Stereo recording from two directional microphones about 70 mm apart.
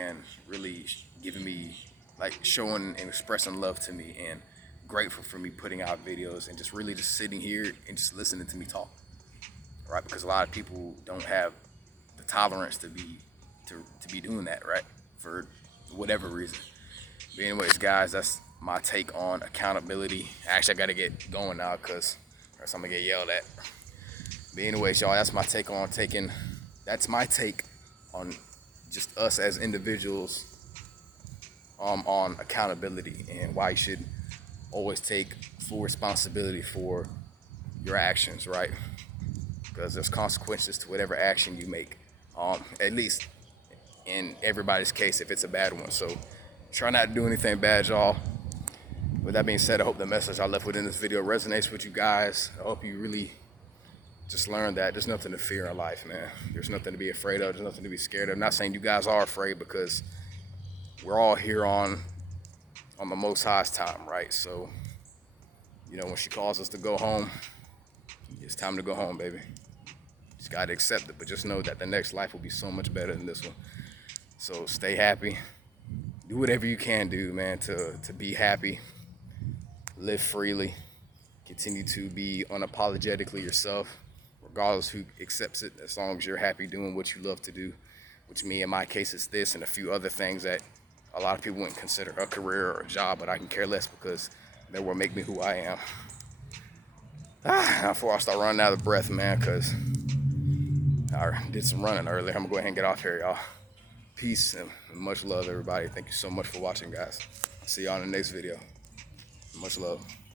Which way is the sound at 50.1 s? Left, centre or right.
Left.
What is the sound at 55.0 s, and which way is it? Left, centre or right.
Speech, left.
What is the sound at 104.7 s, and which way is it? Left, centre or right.
Speech, left.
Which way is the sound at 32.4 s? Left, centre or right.
Left.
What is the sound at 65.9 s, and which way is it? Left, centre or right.
Speech, left.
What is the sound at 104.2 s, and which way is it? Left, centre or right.
Speech, left.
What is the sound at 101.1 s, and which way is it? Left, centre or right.
Speech, left.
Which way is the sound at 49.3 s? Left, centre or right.
Left.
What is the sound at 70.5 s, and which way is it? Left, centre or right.
Speech, left.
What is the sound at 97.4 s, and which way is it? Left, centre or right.
Speech, left.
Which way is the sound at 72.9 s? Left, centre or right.
Left.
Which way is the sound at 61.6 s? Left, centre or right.
Left.